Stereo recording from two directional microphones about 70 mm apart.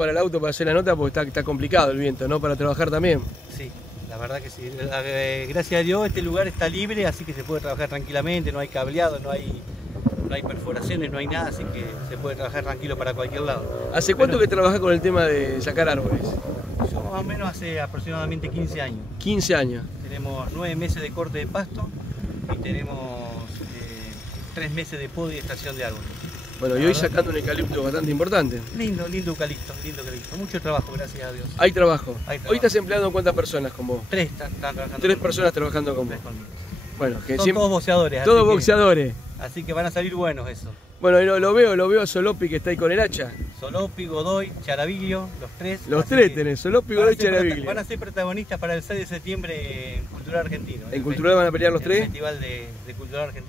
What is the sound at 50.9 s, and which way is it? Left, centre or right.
Speech, centre.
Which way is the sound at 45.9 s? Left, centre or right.
Left.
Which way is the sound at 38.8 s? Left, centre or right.
Centre.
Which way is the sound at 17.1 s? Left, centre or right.
Centre.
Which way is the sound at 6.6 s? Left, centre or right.
Centre.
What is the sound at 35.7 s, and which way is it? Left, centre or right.
Speech, centre.